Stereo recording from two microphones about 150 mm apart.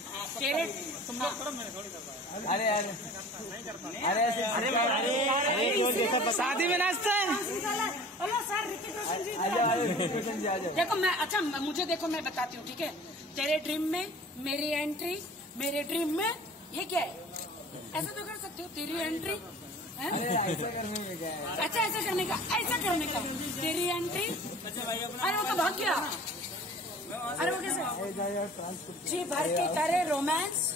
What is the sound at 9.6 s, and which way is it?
Speech, 35° left (ahead or behind).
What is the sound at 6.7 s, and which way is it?
A man's voice, 10° right (ahead or behind).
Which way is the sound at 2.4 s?
55° left (ahead or behind).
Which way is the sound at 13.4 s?
Centre (ahead or behind).